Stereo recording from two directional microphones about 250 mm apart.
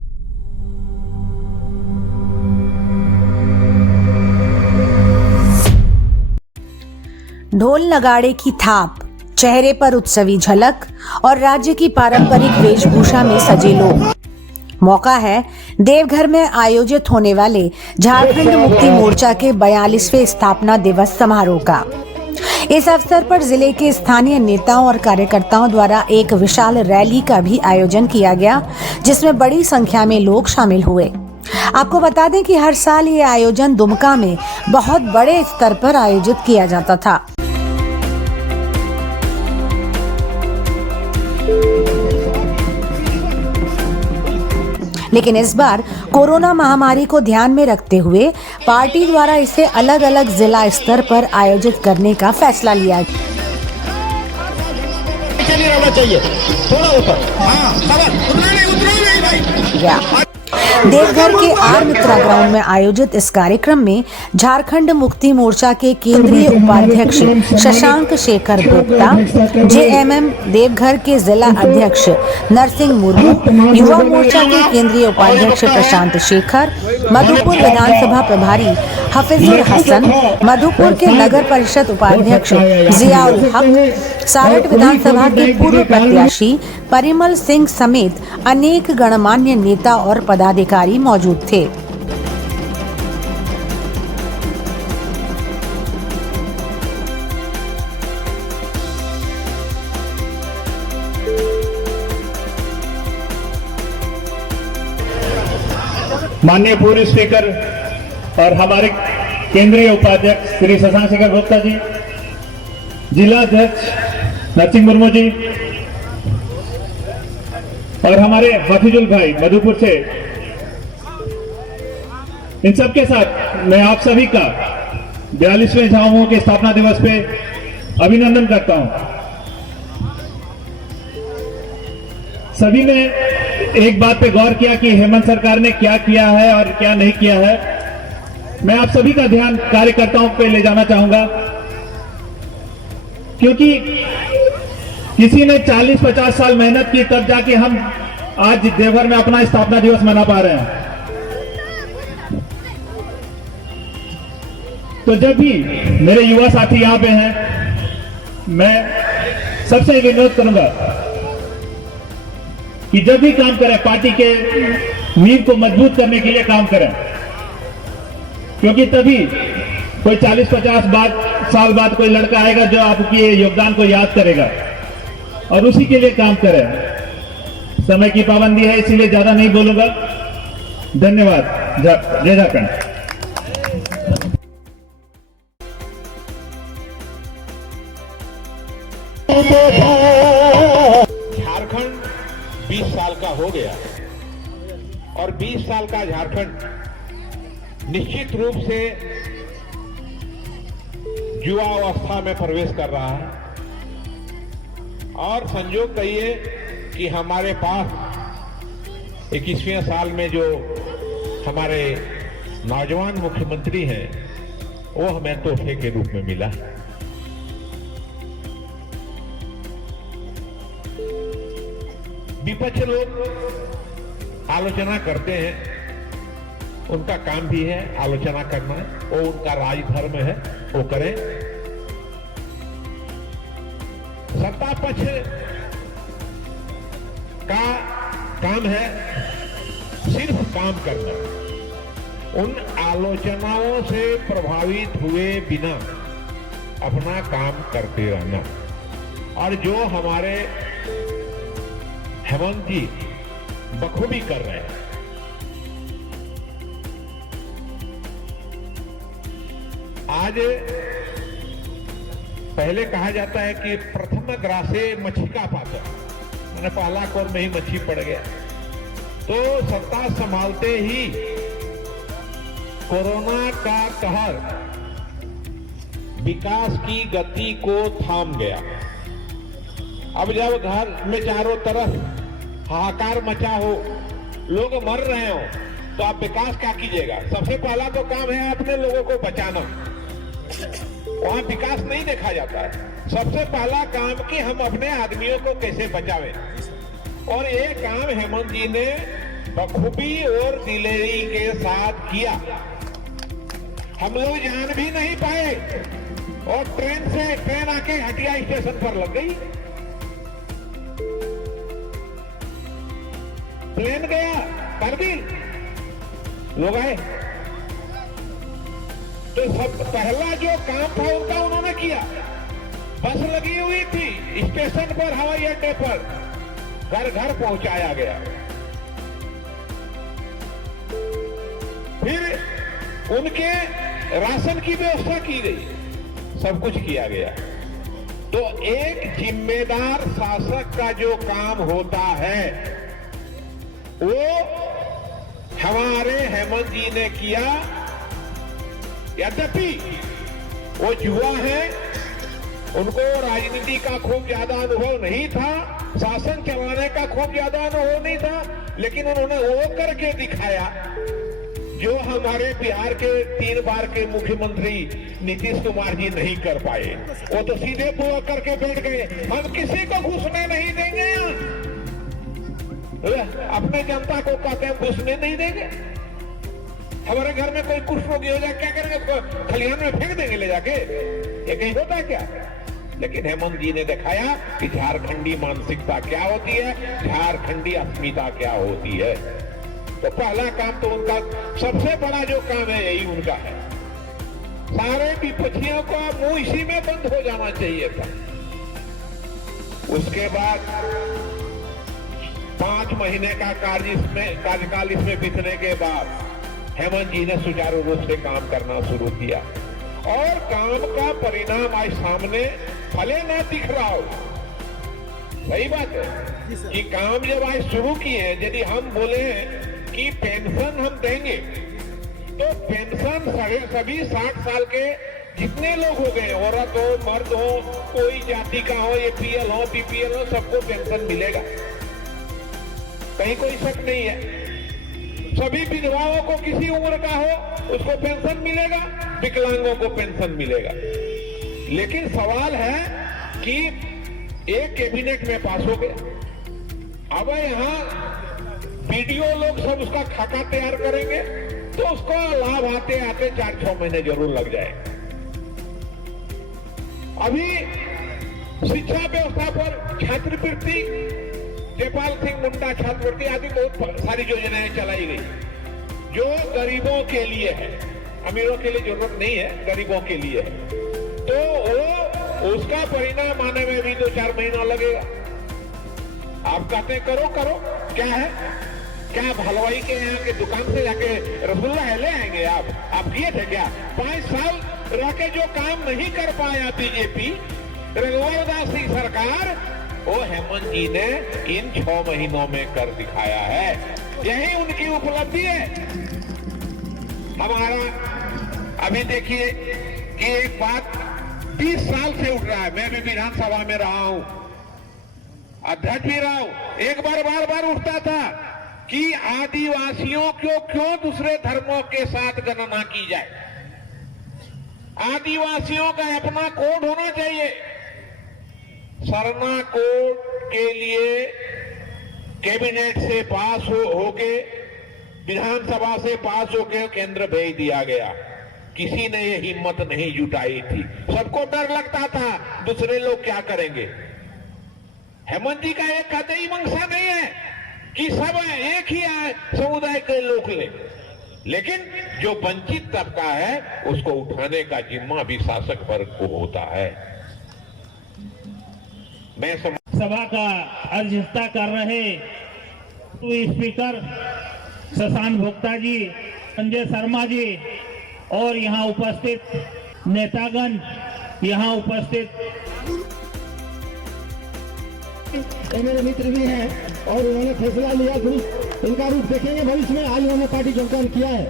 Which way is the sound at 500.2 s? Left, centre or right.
Left.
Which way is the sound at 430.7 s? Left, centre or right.
Left.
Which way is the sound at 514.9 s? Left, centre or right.
Left.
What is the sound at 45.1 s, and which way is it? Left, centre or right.
A woman's voice, centre.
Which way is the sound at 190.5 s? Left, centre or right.
Left.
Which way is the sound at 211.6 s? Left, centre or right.
Left.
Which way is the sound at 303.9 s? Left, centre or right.
Left.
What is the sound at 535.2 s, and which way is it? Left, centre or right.
A man's voice, left.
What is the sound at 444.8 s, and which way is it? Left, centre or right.
Speech, left.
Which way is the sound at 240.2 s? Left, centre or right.
Left.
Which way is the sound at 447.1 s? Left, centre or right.
Left.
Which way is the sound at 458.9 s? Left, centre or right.
Left.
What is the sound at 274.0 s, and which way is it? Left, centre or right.
Music, left.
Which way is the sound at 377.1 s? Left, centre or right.
Left.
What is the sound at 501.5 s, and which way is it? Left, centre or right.
A man's voice, left.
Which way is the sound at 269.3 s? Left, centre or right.
Left.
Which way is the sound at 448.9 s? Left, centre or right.
Left.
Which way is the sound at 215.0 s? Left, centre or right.
Left.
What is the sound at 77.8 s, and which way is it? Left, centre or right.
A woman's voice, centre.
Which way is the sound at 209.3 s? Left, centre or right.
Left.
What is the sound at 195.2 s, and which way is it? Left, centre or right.
A man's voice, left.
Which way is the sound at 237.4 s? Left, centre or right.
Left.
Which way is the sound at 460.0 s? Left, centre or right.
Left.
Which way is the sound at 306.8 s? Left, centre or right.
Left.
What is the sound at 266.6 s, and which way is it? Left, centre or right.
Music, left.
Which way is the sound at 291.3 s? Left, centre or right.
Left.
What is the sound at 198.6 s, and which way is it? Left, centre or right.
A man's voice, left.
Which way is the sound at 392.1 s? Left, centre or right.
Left.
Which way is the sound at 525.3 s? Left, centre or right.
Left.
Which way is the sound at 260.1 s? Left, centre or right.
Left.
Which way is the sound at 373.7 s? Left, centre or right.
Left.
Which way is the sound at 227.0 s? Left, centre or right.
Left.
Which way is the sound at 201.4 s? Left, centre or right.
Left.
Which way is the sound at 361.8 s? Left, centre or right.
Left.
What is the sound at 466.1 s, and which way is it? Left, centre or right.
Music, left.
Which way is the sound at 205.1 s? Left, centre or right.
Left.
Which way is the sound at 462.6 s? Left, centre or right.
Left.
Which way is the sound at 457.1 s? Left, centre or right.
Left.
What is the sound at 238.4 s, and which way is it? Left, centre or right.
Music, left.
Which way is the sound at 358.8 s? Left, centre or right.
Left.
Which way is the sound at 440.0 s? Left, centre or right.
Left.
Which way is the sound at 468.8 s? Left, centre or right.
Left.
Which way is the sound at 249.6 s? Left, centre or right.
Left.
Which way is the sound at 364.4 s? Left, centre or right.
Left.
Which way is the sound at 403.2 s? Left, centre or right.
Left.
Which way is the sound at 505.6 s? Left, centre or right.
Left.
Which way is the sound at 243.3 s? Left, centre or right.
Left.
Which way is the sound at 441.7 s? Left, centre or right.
Left.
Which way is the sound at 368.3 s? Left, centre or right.
Left.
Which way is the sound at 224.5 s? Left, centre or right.
Left.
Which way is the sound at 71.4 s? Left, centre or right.
Centre.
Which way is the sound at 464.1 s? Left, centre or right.
Left.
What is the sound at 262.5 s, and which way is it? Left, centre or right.
Music, left.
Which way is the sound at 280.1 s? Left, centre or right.
Left.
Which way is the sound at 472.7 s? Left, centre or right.
Left.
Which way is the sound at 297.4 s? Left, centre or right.
Left.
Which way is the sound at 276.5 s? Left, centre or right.
Left.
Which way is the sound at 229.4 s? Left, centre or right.
Left.